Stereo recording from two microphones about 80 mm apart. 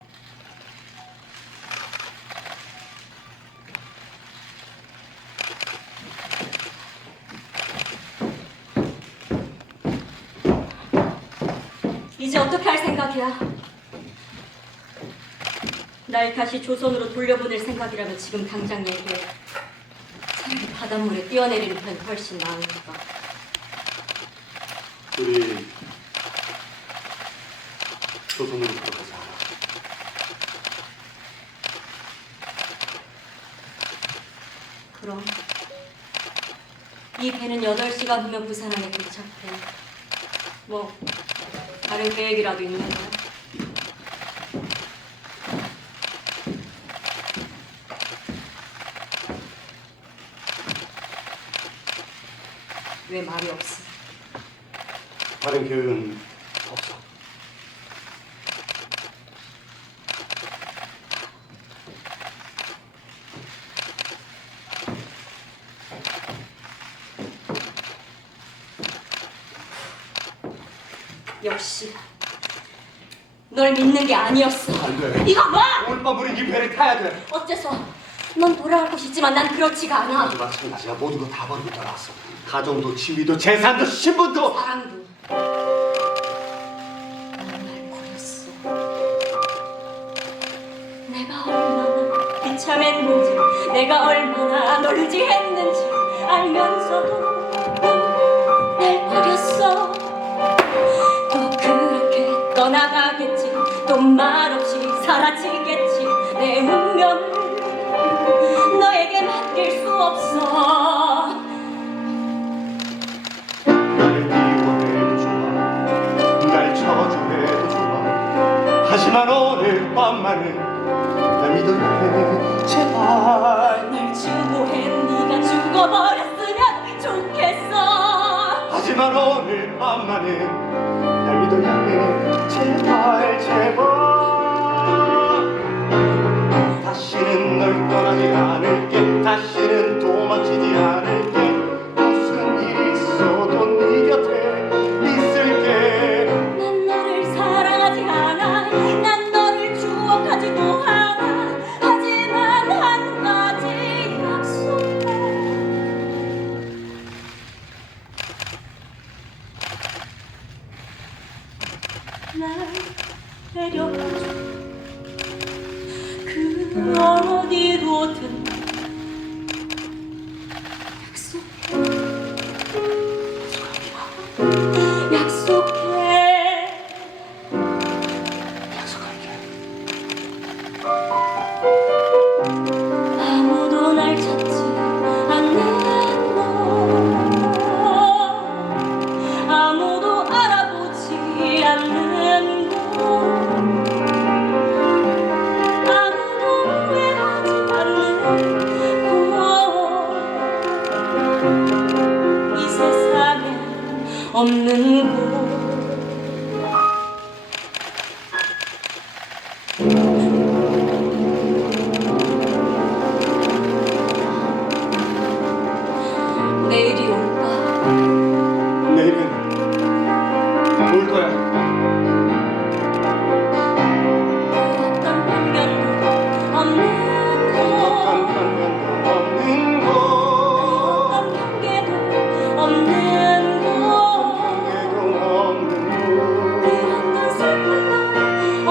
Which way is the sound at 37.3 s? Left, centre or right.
Centre.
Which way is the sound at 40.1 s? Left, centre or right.
Left.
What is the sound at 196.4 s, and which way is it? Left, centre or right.
Music, centre.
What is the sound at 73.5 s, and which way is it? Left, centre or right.
A woman's voice, centre.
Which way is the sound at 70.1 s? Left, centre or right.
Left.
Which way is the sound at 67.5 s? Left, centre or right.
Left.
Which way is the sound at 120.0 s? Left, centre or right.
Centre.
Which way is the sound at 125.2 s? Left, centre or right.
Centre.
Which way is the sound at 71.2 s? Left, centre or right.
Centre.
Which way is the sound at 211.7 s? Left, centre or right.
Left.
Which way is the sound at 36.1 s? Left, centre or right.
Left.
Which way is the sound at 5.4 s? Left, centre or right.
Left.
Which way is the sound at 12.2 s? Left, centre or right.
Centre.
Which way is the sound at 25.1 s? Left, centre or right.
Left.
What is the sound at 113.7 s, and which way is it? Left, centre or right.
Music, centre.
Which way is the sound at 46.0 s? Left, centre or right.
Left.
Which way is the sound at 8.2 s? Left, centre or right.
Centre.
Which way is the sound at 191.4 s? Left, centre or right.
Centre.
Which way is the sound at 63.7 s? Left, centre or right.
Left.